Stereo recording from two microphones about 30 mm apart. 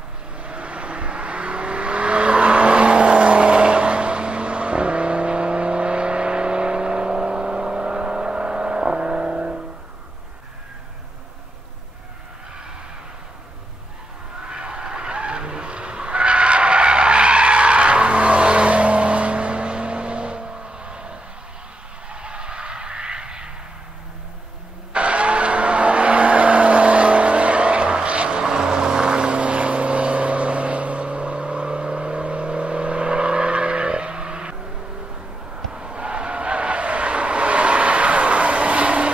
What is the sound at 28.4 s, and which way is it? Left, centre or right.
Vehicle, right.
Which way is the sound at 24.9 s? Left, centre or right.
Right.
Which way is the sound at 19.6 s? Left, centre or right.
Right.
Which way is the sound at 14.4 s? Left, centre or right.
Right.